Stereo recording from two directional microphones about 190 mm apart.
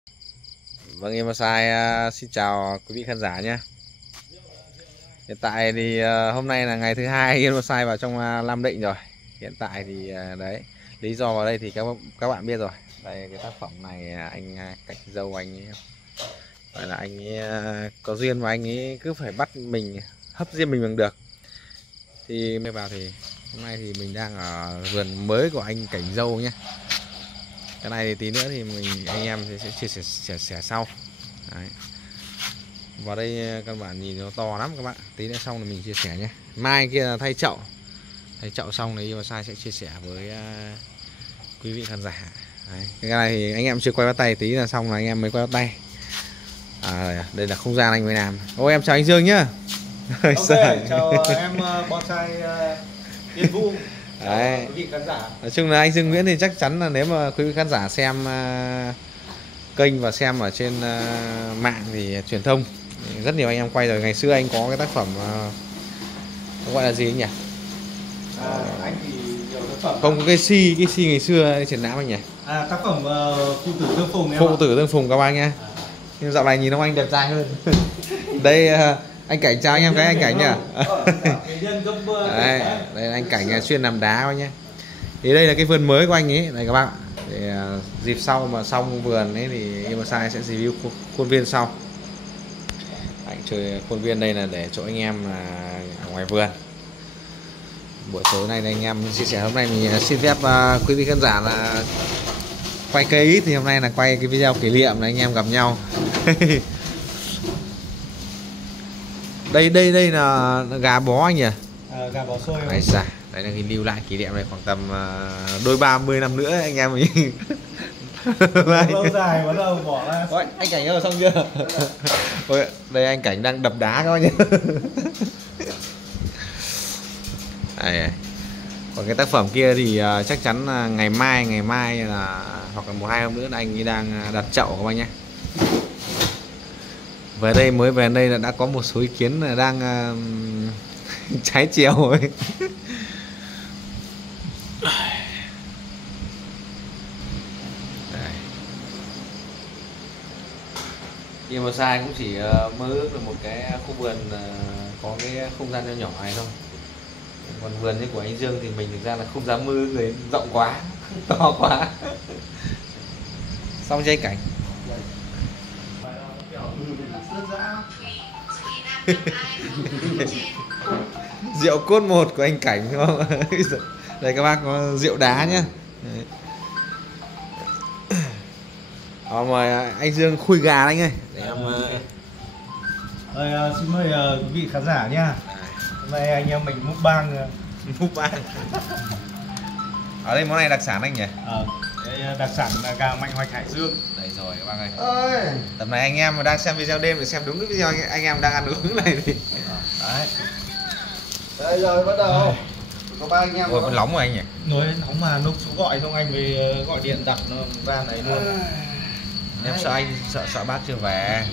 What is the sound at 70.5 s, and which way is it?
A man's voice, 10° right (ahead or behind).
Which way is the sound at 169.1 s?
Centre (ahead or behind).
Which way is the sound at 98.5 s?
15° right (ahead or behind).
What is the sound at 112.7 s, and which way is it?
Speech, 10° right (ahead or behind).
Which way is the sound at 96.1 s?
5° right (ahead or behind).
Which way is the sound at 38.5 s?
5° right (ahead or behind).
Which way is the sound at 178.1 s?
5° right (ahead or behind).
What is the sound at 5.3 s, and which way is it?
Speech, centre (ahead or behind).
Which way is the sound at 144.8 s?
25° right (ahead or behind).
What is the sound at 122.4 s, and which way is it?
Speech, 5° right (ahead or behind).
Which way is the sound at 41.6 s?
5° right (ahead or behind).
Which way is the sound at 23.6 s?
15° right (ahead or behind).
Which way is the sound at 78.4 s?
5° right (ahead or behind).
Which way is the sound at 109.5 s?
20° right (ahead or behind).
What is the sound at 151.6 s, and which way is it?
Speech, 5° left (ahead or behind).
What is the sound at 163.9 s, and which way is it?
Speech, centre (ahead or behind).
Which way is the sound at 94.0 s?
5° right (ahead or behind).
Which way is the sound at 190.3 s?
5° right (ahead or behind).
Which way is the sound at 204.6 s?
30° left (ahead or behind).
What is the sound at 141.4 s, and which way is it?
Speech, 10° right (ahead or behind).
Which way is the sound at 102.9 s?
20° right (ahead or behind).